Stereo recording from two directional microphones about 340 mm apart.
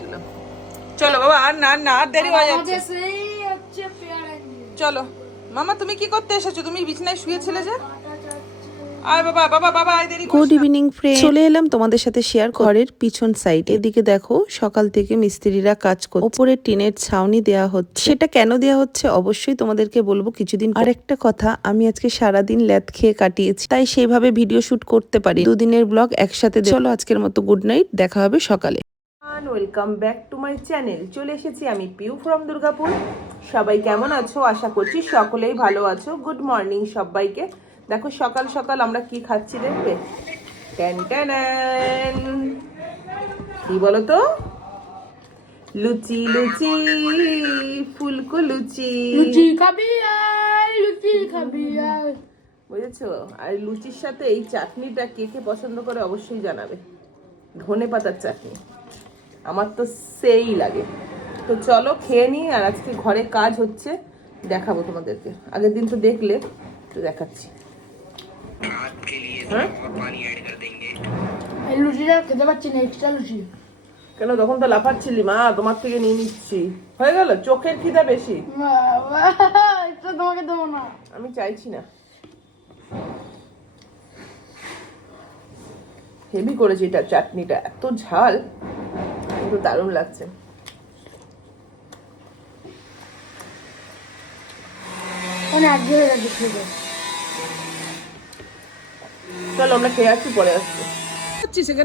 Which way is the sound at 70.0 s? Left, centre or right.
Left.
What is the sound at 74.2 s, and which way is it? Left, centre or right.
A woman's voice, centre.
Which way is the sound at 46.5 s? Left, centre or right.
Centre.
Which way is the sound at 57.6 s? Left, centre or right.
Centre.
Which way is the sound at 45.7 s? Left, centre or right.
Centre.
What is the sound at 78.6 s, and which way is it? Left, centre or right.
Speech, centre.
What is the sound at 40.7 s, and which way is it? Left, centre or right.
Speech, centre.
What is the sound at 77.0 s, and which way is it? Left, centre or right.
A woman's voice, centre.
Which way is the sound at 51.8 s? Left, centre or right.
Left.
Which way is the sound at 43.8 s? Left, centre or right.
Centre.